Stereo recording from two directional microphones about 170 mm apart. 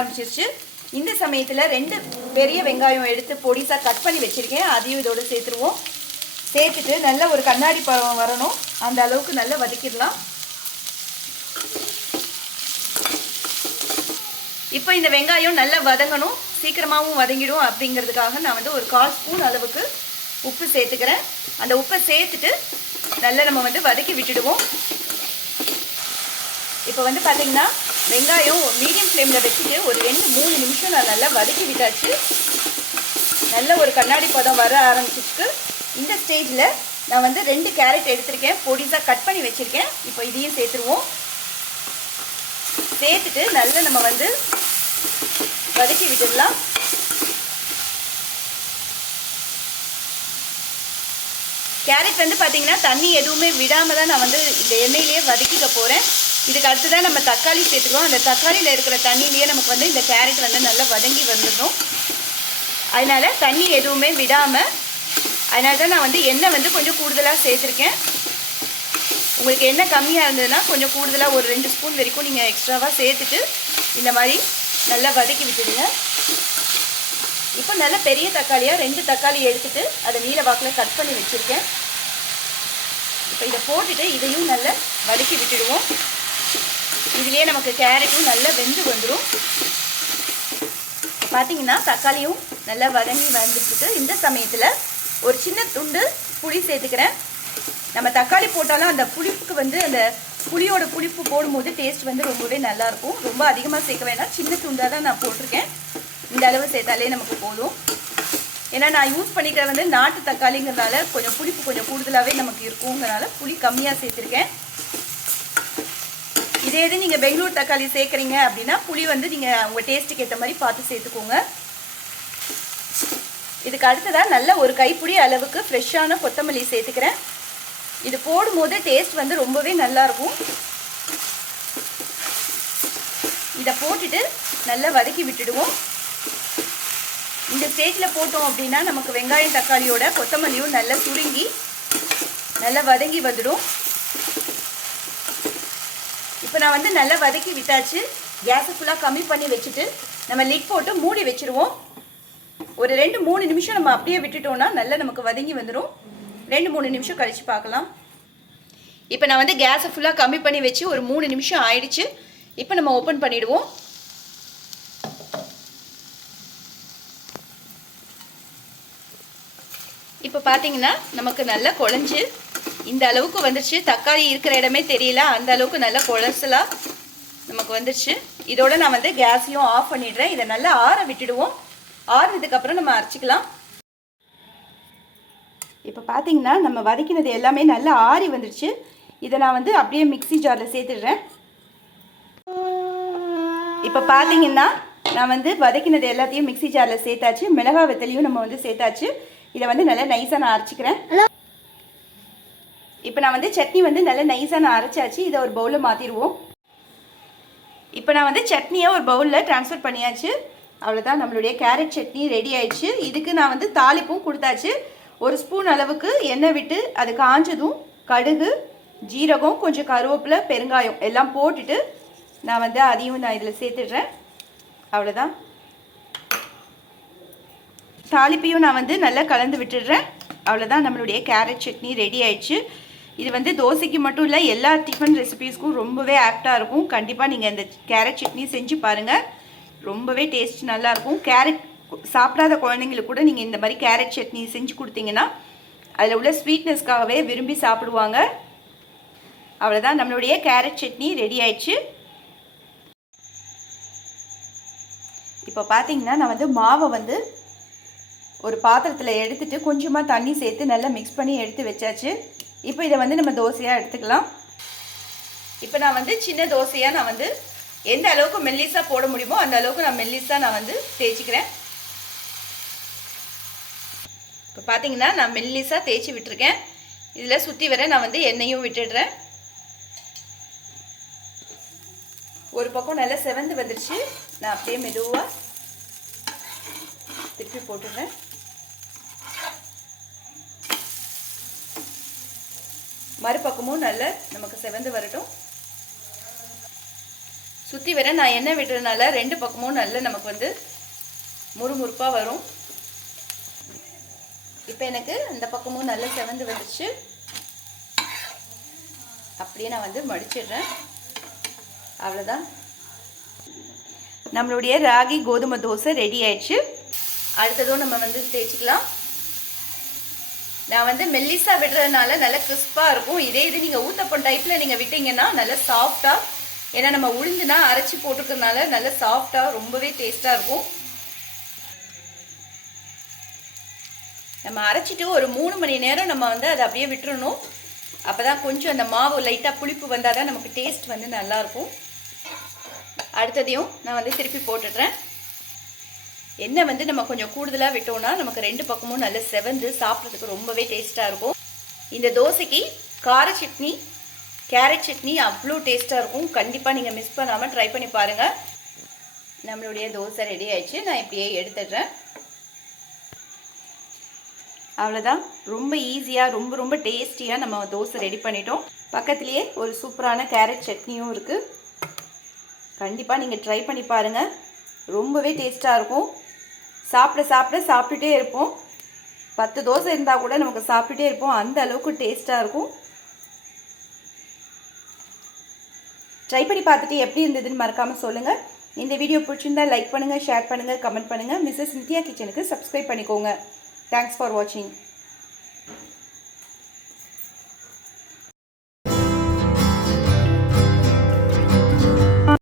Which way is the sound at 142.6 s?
10° left (ahead or behind).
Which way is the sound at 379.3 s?
15° left (ahead or behind).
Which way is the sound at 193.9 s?
10° left (ahead or behind).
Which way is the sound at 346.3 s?
10° left (ahead or behind).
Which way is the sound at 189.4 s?
5° left (ahead or behind).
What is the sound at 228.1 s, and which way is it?
Speech, 5° left (ahead or behind).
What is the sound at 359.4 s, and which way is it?
A woman's voice, 10° left (ahead or behind).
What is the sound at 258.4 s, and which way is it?
A woman's voice, 5° left (ahead or behind).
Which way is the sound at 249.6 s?
10° left (ahead or behind).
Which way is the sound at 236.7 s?
5° left (ahead or behind).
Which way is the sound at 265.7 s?
10° left (ahead or behind).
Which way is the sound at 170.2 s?
5° left (ahead or behind).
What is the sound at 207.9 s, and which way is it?
A woman's voice, 5° left (ahead or behind).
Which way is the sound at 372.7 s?
10° left (ahead or behind).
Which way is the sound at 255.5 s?
5° left (ahead or behind).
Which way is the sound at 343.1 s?
10° left (ahead or behind).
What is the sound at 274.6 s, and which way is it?
A woman's voice, 5° left (ahead or behind).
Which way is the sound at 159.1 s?
Centre (ahead or behind).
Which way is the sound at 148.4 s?
15° left (ahead or behind).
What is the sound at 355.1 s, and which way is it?
A woman's voice, 10° left (ahead or behind).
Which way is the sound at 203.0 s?
5° left (ahead or behind).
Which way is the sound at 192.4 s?
50° right (ahead or behind).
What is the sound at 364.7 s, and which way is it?
A woman's voice, 5° left (ahead or behind).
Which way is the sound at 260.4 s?
5° left (ahead or behind).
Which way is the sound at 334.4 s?
10° left (ahead or behind).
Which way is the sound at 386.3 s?
15° left (ahead or behind).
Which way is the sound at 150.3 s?
15° left (ahead or behind).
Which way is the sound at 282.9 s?
10° left (ahead or behind).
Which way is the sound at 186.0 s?
5° left (ahead or behind).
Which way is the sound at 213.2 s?
Centre (ahead or behind).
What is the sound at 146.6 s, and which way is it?
A woman's voice, 10° left (ahead or behind).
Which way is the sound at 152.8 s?
15° left (ahead or behind).